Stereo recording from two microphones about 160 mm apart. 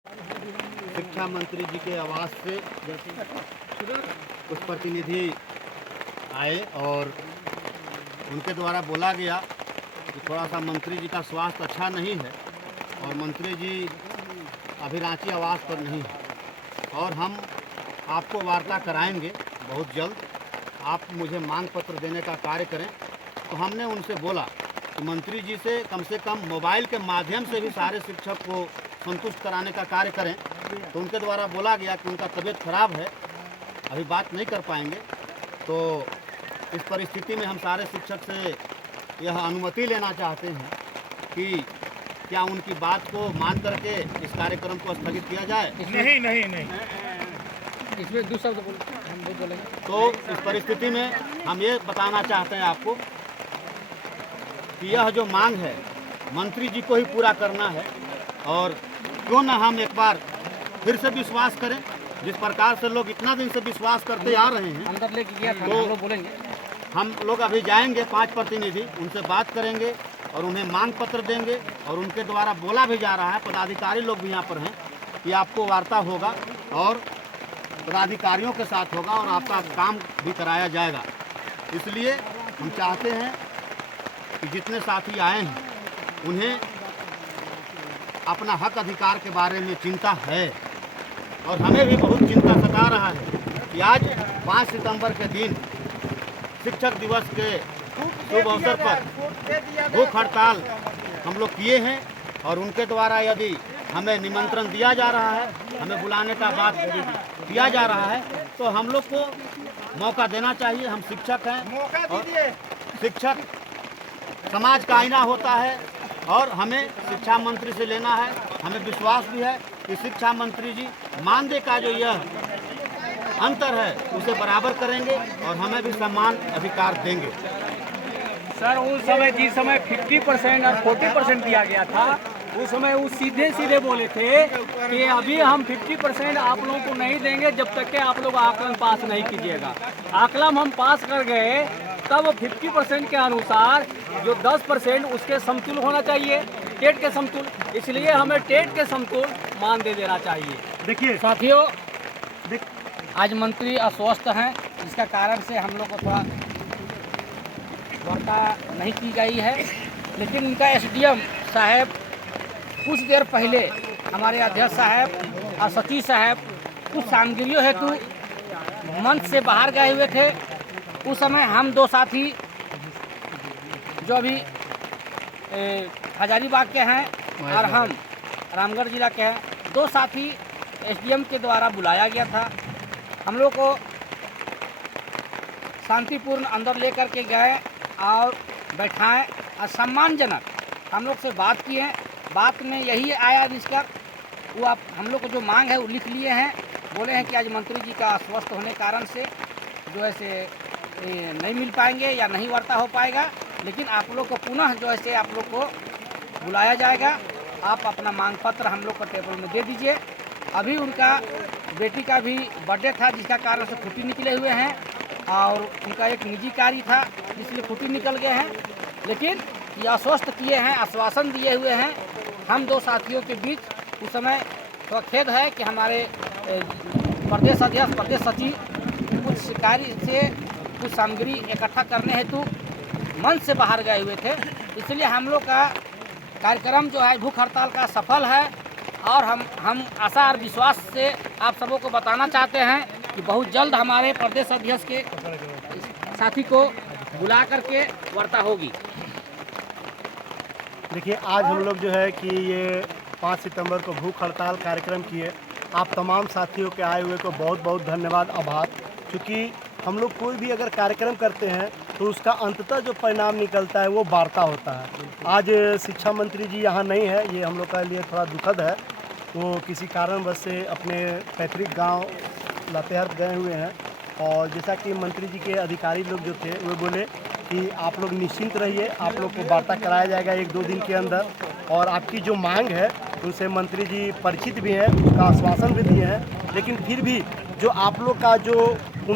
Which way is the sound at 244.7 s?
60° right (ahead or behind).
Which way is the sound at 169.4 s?
15° left (ahead or behind).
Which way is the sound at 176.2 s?
50° left (ahead or behind).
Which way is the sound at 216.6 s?
15° left (ahead or behind).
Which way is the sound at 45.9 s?
90° left.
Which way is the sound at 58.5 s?
Centre (ahead or behind).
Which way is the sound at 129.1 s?
10° right (ahead or behind).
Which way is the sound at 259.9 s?
20° left (ahead or behind).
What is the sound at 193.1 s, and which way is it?
Speech, 20° left (ahead or behind).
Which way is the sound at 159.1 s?
10° left (ahead or behind).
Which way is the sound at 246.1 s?
80° right.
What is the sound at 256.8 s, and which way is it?
Speech, 5° left (ahead or behind).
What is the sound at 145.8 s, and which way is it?
Speech, centre (ahead or behind).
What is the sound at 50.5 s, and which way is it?
Speech, 5° left (ahead or behind).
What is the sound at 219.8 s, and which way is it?
Speech, 15° left (ahead or behind).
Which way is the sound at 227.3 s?
15° left (ahead or behind).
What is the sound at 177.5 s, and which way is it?
Speech, 15° left (ahead or behind).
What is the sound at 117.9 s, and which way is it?
Speech, centre (ahead or behind).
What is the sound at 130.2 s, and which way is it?
Speech, 25° right (ahead or behind).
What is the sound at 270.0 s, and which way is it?
Speech, 10° left (ahead or behind).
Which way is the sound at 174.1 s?
20° left (ahead or behind).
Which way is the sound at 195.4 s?
20° left (ahead or behind).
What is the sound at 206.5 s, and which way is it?
Speech, 15° left (ahead or behind).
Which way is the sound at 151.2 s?
60° right (ahead or behind).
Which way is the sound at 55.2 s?
5° left (ahead or behind).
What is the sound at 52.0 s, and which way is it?
Speech, 10° left (ahead or behind).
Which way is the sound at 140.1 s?
10° right (ahead or behind).